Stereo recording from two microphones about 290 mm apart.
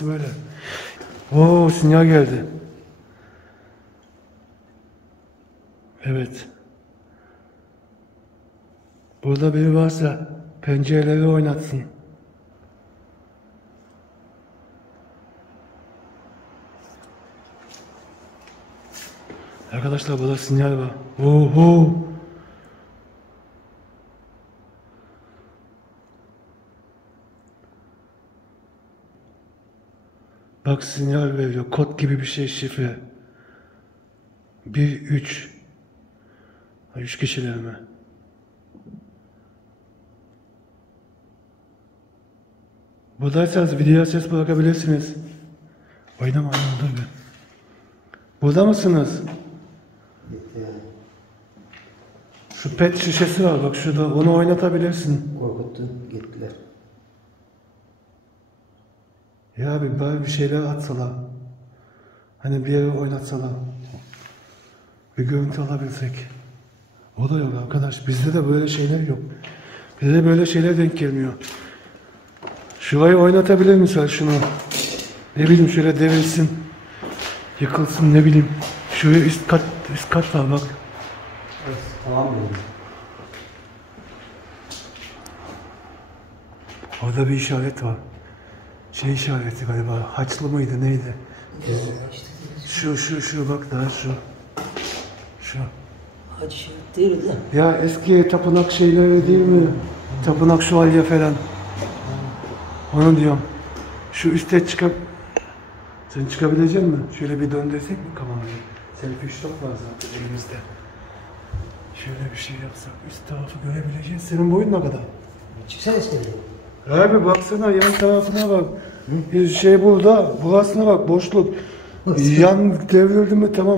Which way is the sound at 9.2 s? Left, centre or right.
Centre.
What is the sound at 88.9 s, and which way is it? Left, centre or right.
Speech, centre.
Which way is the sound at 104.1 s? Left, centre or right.
Centre.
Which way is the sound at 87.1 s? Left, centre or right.
Centre.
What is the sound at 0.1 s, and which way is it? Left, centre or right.
Speech, centre.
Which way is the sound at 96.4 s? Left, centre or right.
Right.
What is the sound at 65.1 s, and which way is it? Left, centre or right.
A man's voice, centre.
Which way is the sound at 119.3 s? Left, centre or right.
Centre.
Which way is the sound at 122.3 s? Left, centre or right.
Centre.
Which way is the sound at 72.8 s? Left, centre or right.
Centre.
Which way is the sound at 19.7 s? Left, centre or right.
Centre.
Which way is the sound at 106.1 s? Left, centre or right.
Centre.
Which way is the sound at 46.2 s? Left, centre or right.
Centre.